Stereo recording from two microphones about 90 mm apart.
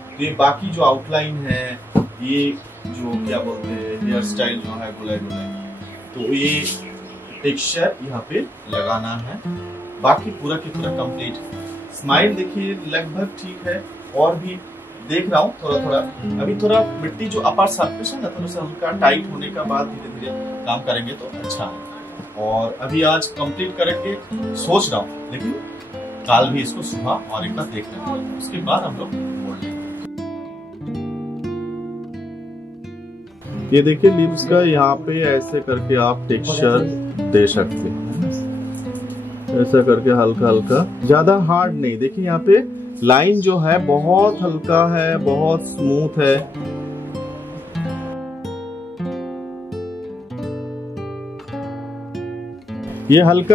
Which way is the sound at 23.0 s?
15° left (ahead or behind).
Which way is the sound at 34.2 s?
20° left (ahead or behind).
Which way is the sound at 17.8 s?
20° right (ahead or behind).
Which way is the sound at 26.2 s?
15° left (ahead or behind).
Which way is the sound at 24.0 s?
20° right (ahead or behind).